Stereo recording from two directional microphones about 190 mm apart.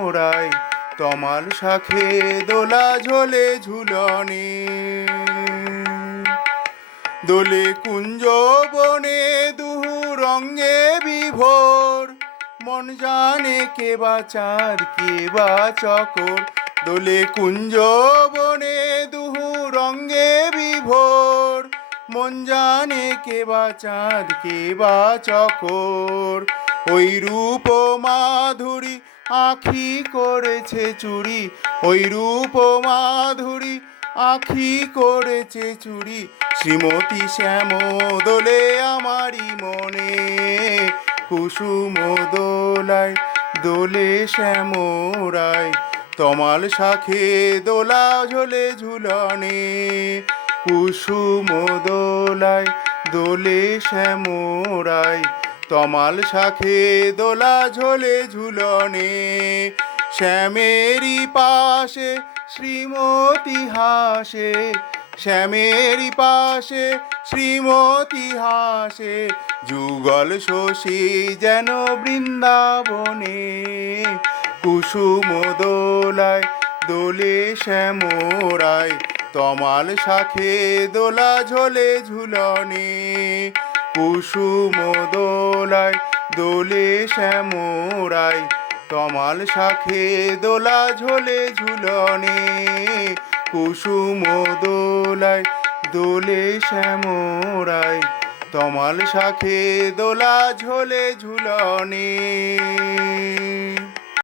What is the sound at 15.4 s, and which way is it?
Music, 20° left (ahead or behind).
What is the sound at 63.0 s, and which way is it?
Mantra, 15° left (ahead or behind).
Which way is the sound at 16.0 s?
45° left (ahead or behind).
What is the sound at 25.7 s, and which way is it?
Carnatic music, 15° left (ahead or behind).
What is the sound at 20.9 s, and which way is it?
Music, 25° left (ahead or behind).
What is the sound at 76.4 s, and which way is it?
Music, 45° left (ahead or behind).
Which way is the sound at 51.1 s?
15° left (ahead or behind).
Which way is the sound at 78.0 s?
45° left (ahead or behind).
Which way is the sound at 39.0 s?
20° left (ahead or behind).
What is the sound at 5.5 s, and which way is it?
Music, 45° left (ahead or behind).